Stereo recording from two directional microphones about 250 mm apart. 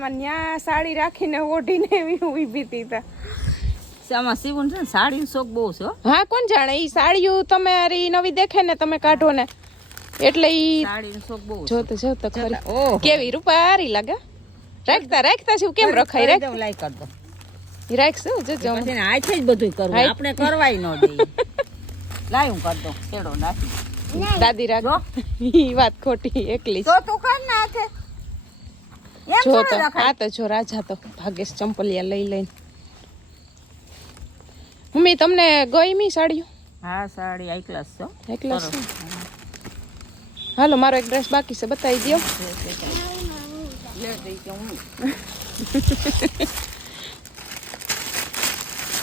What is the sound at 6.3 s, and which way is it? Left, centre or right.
Speech, centre.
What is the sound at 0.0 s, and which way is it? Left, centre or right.
Speech, centre.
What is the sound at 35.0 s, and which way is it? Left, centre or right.
Speech, centre.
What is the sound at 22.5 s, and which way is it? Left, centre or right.
Speech, centre.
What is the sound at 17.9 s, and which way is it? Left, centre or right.
Speech, centre.